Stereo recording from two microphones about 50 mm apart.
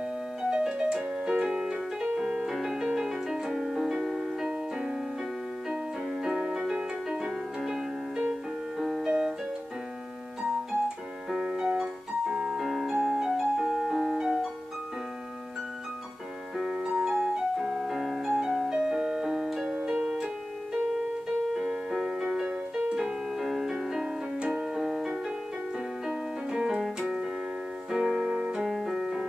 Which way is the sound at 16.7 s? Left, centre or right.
Centre.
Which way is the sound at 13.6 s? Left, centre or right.
Centre.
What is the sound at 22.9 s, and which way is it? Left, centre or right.
Piano, centre.